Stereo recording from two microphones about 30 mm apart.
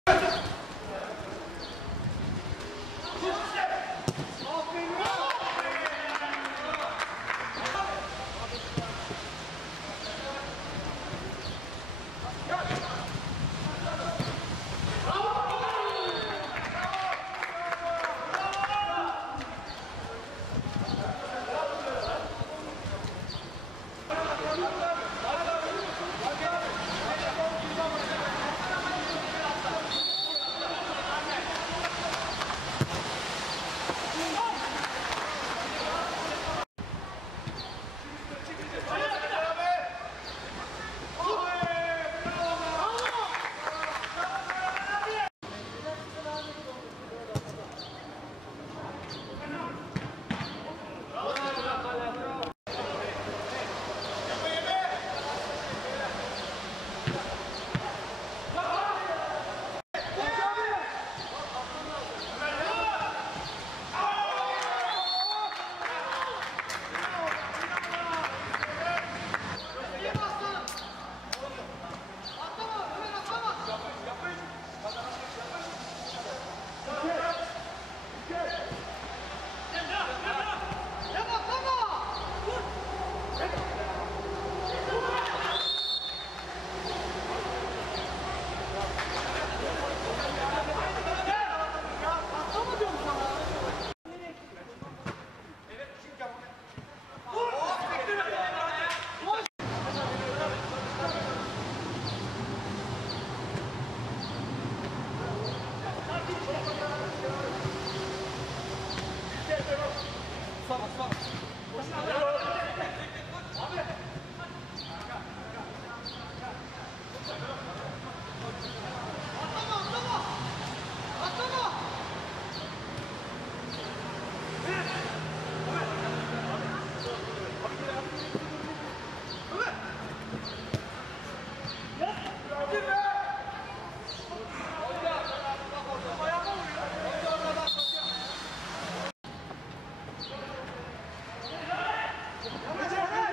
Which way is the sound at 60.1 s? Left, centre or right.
Centre.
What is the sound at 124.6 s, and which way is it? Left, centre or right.
Vehicle, centre.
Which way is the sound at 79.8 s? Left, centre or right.
Centre.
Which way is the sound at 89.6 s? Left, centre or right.
Centre.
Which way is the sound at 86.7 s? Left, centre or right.
Centre.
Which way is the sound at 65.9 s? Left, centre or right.
Centre.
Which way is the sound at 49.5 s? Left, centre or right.
Centre.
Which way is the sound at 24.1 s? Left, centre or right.
Centre.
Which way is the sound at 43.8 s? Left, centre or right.
Centre.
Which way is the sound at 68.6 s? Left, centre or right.
Centre.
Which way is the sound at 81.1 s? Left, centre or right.
Left.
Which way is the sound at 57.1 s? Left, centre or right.
Centre.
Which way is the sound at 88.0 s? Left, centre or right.
Centre.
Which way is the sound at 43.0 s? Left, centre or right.
Centre.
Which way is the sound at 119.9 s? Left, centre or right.
Centre.